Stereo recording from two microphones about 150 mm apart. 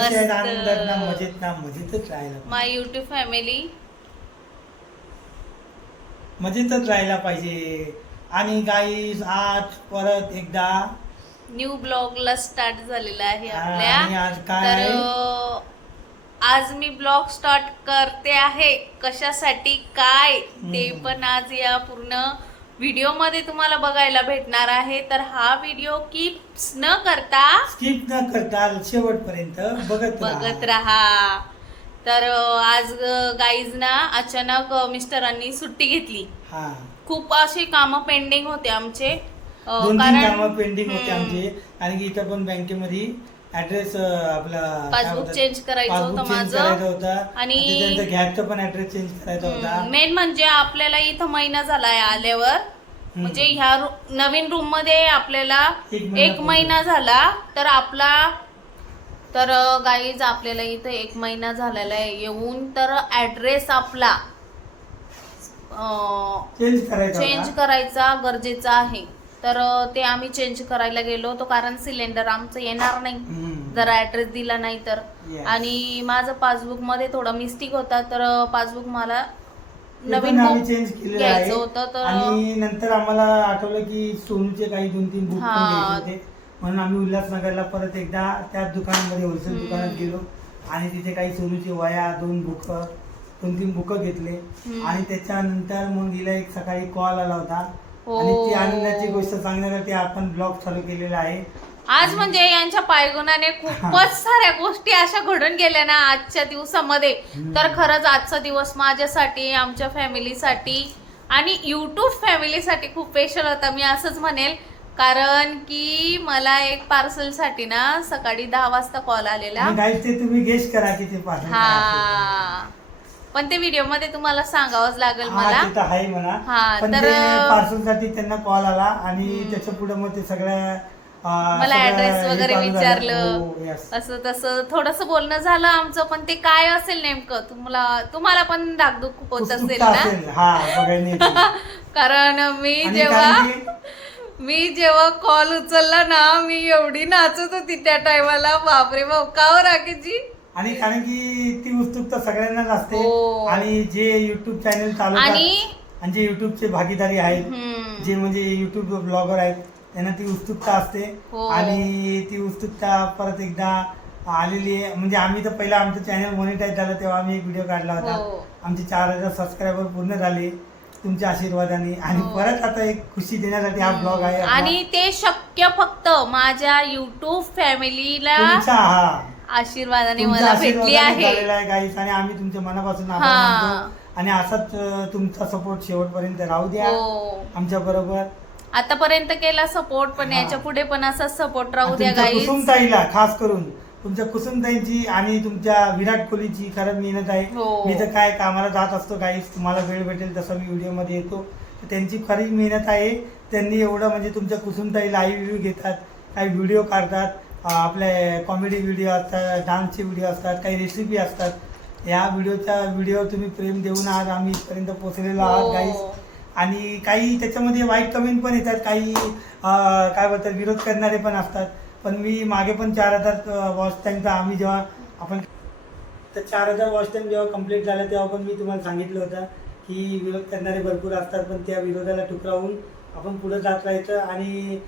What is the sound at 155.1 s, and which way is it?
Speech, centre (ahead or behind).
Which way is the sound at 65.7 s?
5° left (ahead or behind).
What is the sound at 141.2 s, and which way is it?
Speech, centre (ahead or behind).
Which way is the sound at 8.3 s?
25° left (ahead or behind).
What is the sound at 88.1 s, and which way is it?
Speech, 15° left (ahead or behind).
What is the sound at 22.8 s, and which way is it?
A man's voice, 10° left (ahead or behind).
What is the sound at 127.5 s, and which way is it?
Speech, 20° left (ahead or behind).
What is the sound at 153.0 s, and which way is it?
Speech, centre (ahead or behind).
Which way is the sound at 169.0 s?
20° left (ahead or behind).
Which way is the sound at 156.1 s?
20° left (ahead or behind).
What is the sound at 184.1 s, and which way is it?
Speech, 20° left (ahead or behind).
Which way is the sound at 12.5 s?
5° left (ahead or behind).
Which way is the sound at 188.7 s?
Centre (ahead or behind).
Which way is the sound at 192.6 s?
20° left (ahead or behind).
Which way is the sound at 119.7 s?
20° left (ahead or behind).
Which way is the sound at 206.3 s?
20° left (ahead or behind).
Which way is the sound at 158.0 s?
20° left (ahead or behind).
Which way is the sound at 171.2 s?
20° left (ahead or behind).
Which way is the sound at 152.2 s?
20° left (ahead or behind).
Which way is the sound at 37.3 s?
Centre (ahead or behind).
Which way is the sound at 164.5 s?
20° left (ahead or behind).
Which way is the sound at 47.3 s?
5° left (ahead or behind).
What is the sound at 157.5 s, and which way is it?
Speech, centre (ahead or behind).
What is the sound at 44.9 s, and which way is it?
A woman's voice, 5° left (ahead or behind).